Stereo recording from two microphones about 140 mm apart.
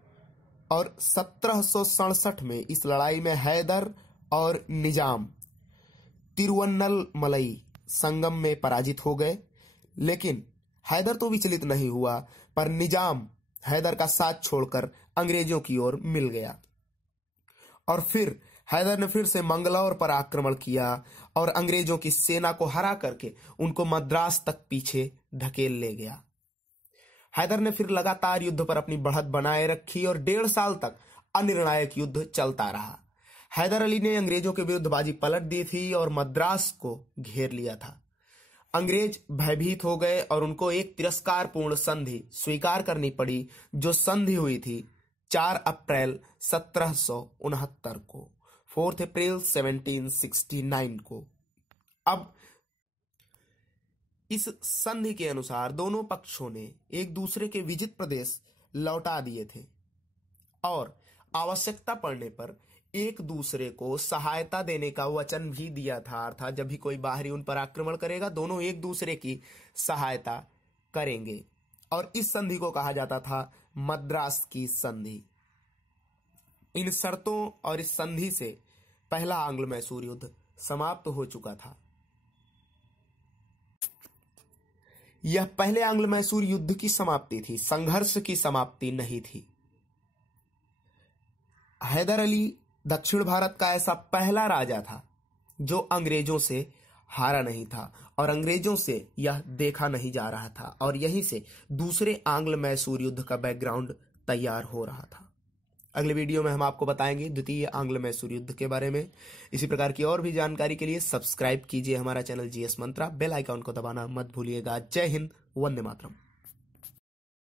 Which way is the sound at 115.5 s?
15° left (ahead or behind).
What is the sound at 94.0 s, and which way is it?
Speech, 15° left (ahead or behind).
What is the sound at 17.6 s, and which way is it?
A man's voice, 20° left (ahead or behind).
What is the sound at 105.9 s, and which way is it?
Speech, centre (ahead or behind).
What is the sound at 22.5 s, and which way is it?
Speech, centre (ahead or behind).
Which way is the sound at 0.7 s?
30° left (ahead or behind).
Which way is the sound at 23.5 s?
5° left (ahead or behind).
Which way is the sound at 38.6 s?
15° left (ahead or behind).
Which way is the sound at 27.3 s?
10° left (ahead or behind).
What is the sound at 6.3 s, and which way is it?
A man's voice, 25° left (ahead or behind).